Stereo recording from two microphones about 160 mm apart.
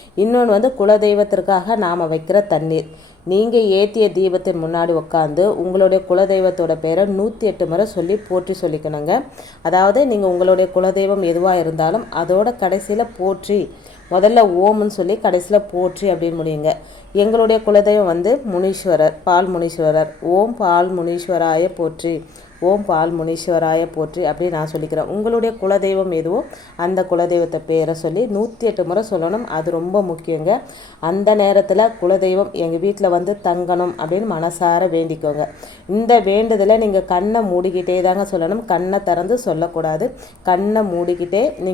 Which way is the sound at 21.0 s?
25° left (ahead or behind).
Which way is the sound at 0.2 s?
20° left (ahead or behind).